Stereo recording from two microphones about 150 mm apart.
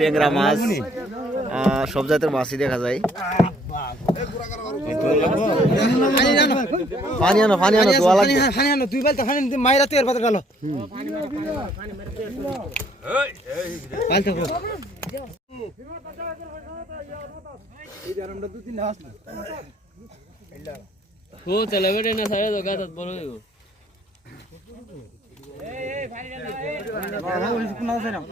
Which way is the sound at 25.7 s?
55° right (ahead or behind).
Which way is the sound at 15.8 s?
65° right (ahead or behind).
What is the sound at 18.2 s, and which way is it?
Speech, 50° right (ahead or behind).